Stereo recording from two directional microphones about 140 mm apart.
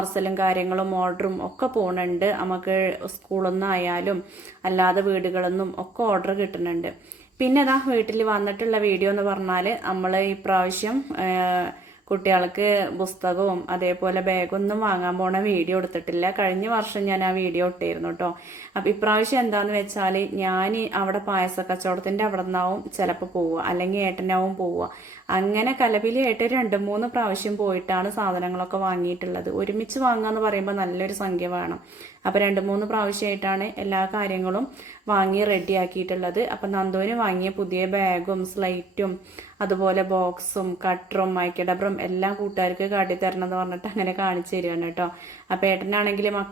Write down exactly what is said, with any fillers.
പാർസലും കാര്യങ്ങളും ഓർഡറും ഒക്കെ പോകുന്നുണ്ട്. നമുക്ക് സ്കൂളിൽ നിന്നായാലും അല്ലാതെ വീടുകളിൽ നിന്നും ഒക്കെ ഓർഡർ കിട്ടുന്നുണ്ട്. പിന്നെ ഇതാ വീട്ടിൽ വന്നിട്ടുള്ള വീഡിയോ എന്ന് പറഞ്ഞാൽ നമ്മൾ ഈ പ്രാവശ്യം കുട്ടികൾക്ക് പുസ്തകവും അതേപോലെ ബാഗൊന്നും വാങ്ങാൻ പോണ വീഡിയോ എടുത്തിട്ടില്ല. കഴിഞ്ഞ വർഷം ഞാൻ ആ വീഡിയോ ഇട്ടായിരുന്നു കേട്ടോ. അപ്പം ഇപ്രാവശ്യം എന്താണെന്ന് വെച്ചാൽ ഞാൻ അവിടെ പായസ കച്ചവടത്തിൻ്റെ അവിടെ നിന്നാവും ചിലപ്പോൾ പോവുക, അല്ലെങ്കിൽ ഏട്ടനാവും പോവുക. അങ്ങനെ കലപിലായിട്ട് രണ്ട് മൂന്ന് പ്രാവശ്യം പോയിട്ടാണ് സാധനങ്ങളൊക്കെ വാങ്ങിയിട്ടുള്ളത്. ഒരുമിച്ച് വാങ്ങുക എന്ന് പറയുമ്പോൾ നല്ലൊരു സംഖ്യ വേണം. അപ്പം രണ്ട് മൂന്ന് പ്രാവശ്യമായിട്ടാണ് എല്ലാ കാര്യങ്ങളും വാങ്ങി റെഡിയാക്കിയിട്ടുള്ളത്. അപ്പം നന്ദുവിന് വാങ്ങിയ പുതിയ ബാഗും സ്ലൈറ്റും അതുപോലെ ബോക്സും കട്ടറും മൈക്കഡബറും എല്ലാം കൂട്ടുകാർക്ക് കാട്ടി തരണം എന്ന് പറഞ്ഞിട്ട് അങ്ങനെ കാണിച്ചു തരികയാണ് കേട്ടോ. അപ്പം ഏട്ടനാണെങ്കിൽ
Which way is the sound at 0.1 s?
15° right (ahead or behind).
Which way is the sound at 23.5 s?
20° right (ahead or behind).